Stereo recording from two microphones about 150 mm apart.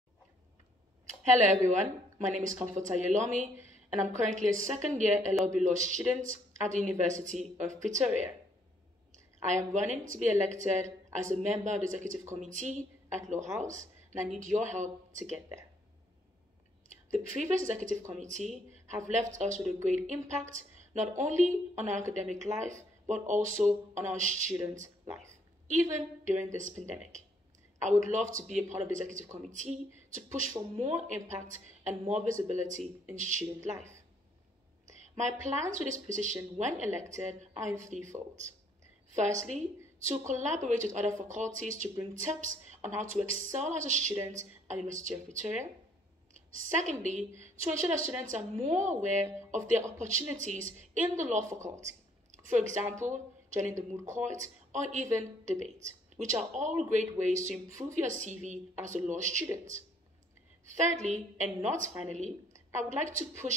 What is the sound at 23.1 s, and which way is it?
Speech, 55° right (ahead or behind).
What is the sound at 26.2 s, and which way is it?
Speech, 55° right (ahead or behind).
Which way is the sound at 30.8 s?
50° right (ahead or behind).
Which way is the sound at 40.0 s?
50° right (ahead or behind).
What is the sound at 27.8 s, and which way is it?
Speech, 50° right (ahead or behind).